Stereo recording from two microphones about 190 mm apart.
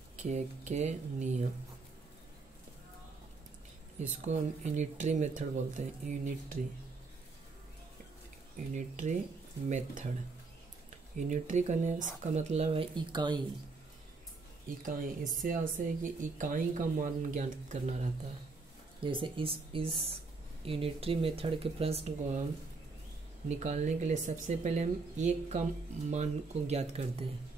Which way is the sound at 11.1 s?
40° right (ahead or behind).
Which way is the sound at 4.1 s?
40° right (ahead or behind).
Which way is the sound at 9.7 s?
40° right (ahead or behind).